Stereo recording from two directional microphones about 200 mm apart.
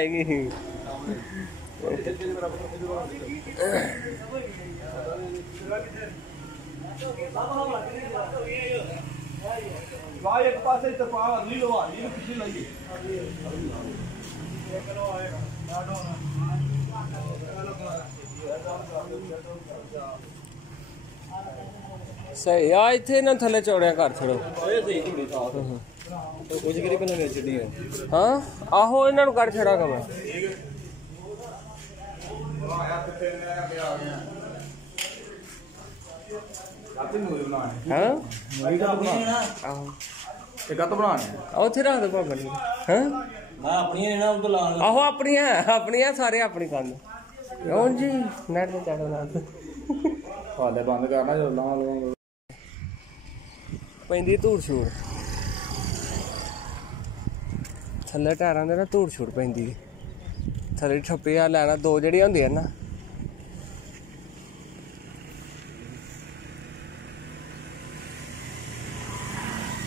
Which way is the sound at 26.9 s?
30° left (ahead or behind).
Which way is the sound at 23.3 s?
20° left (ahead or behind).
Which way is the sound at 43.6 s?
25° right (ahead or behind).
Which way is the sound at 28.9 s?
5° left (ahead or behind).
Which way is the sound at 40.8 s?
10° right (ahead or behind).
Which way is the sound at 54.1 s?
30° left (ahead or behind).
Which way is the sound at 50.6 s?
25° right (ahead or behind).